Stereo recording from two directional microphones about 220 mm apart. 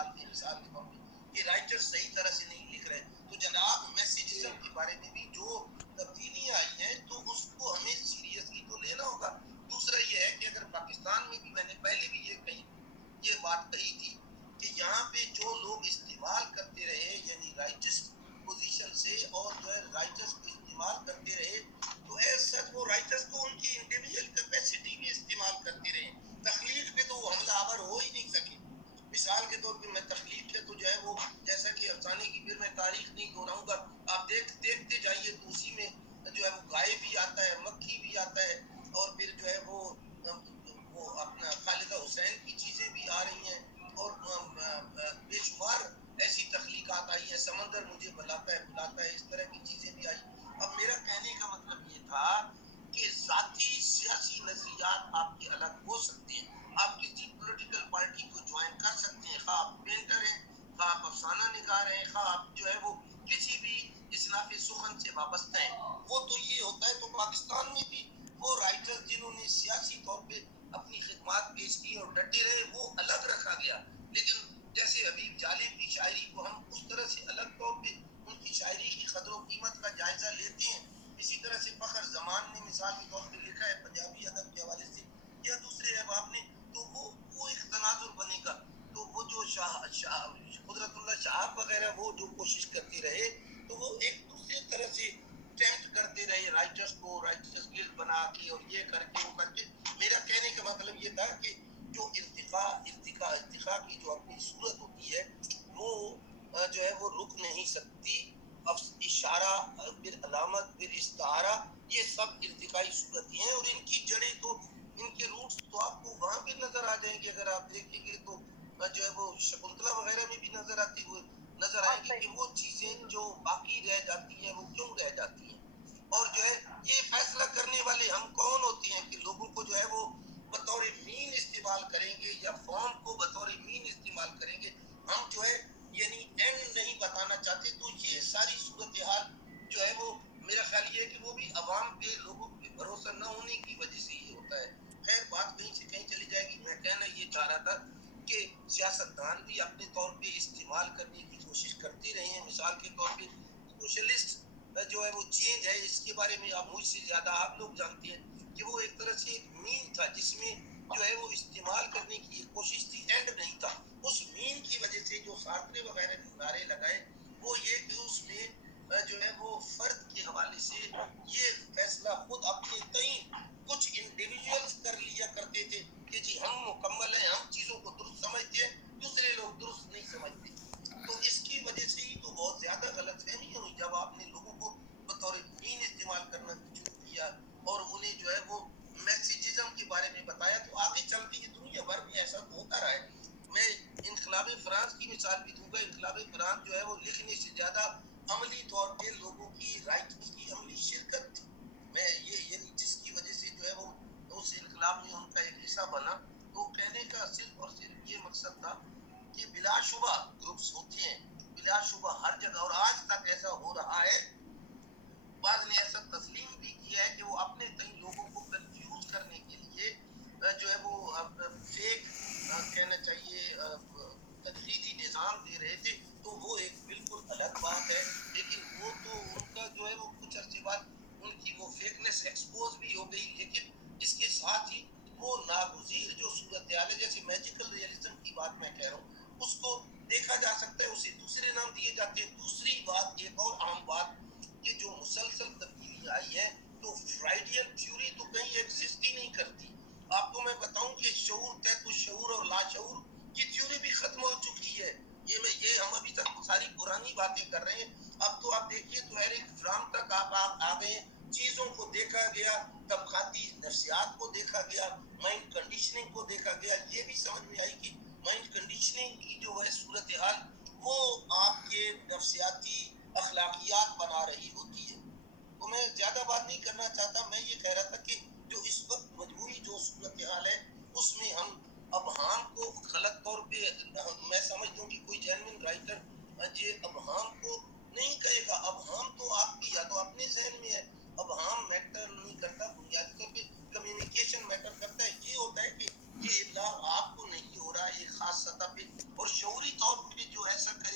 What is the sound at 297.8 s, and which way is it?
Television, 25° right (ahead or behind).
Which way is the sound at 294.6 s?
25° right (ahead or behind).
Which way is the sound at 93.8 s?
30° right (ahead or behind).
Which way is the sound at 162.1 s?
25° right (ahead or behind).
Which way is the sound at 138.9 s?
20° right (ahead or behind).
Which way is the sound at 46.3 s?
25° right (ahead or behind).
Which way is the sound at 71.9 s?
20° right (ahead or behind).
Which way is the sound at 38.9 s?
25° right (ahead or behind).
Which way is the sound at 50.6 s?
25° right (ahead or behind).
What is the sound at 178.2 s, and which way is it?
Television, 30° right (ahead or behind).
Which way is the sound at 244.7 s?
25° right (ahead or behind).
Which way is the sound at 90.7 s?
15° right (ahead or behind).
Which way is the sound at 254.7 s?
25° right (ahead or behind).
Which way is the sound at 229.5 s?
20° right (ahead or behind).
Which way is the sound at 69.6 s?
20° right (ahead or behind).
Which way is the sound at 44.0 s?
25° right (ahead or behind).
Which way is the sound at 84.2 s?
90° right.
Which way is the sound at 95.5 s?
30° right (ahead or behind).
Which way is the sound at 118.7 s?
20° right (ahead or behind).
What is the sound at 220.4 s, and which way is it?
A man's voice, 20° right (ahead or behind).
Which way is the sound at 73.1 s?
20° right (ahead or behind).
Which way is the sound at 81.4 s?
10° right (ahead or behind).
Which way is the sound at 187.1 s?
25° right (ahead or behind).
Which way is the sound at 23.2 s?
35° right (ahead or behind).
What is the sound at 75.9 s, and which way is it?
Television, 25° right (ahead or behind).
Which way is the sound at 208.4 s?
20° right (ahead or behind).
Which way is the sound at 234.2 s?
25° right (ahead or behind).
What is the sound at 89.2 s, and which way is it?
Television, 15° right (ahead or behind).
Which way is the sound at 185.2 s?
25° right (ahead or behind).